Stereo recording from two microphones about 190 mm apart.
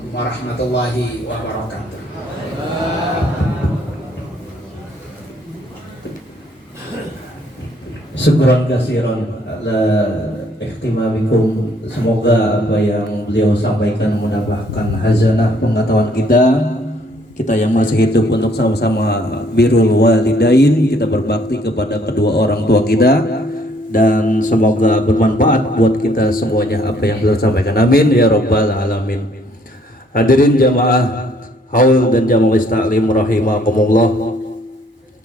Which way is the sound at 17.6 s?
45° left (ahead or behind).